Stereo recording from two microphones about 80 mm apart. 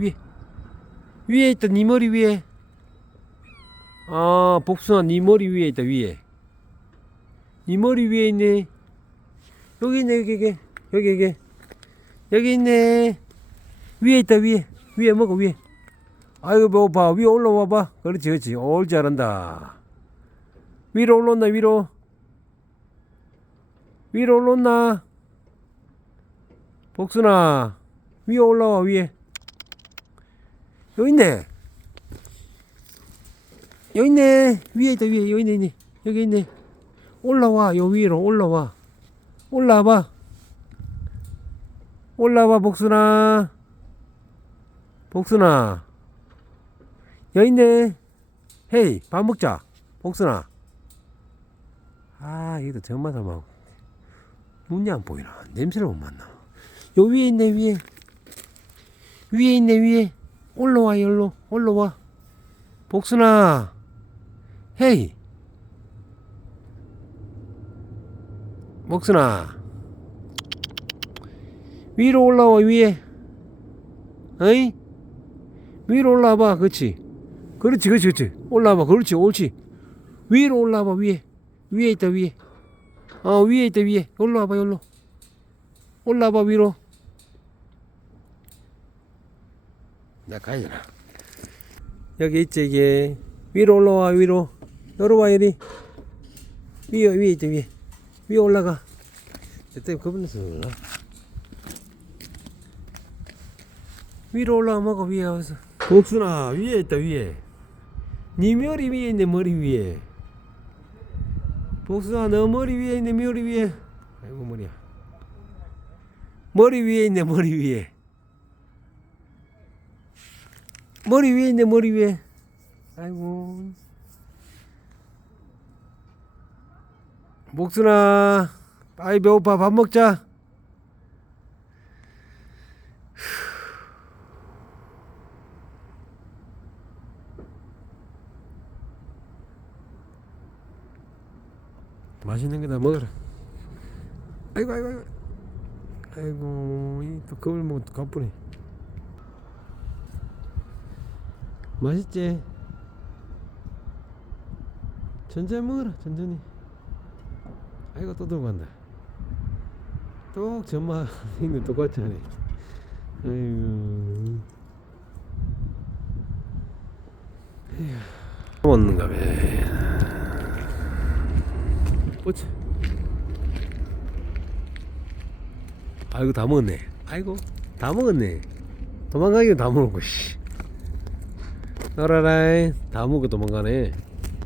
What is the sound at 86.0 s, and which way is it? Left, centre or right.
Speech, centre.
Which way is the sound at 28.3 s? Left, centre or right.
Left.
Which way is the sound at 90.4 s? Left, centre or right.
Right.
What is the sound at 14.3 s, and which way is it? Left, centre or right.
A man's voice, left.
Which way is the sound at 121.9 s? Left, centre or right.
Right.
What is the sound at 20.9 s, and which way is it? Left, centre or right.
Speech, left.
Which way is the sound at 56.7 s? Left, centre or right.
Left.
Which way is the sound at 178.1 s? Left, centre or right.
Left.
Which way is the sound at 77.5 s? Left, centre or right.
Left.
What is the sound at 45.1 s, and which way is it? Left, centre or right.
Speech, left.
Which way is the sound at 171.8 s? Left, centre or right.
Centre.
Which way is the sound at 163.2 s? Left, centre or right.
Centre.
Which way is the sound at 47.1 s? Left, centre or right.
Left.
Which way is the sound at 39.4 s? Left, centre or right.
Left.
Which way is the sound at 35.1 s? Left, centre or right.
Left.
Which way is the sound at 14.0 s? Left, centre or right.
Centre.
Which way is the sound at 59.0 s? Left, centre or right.
Centre.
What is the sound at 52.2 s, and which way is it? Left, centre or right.
Speech, left.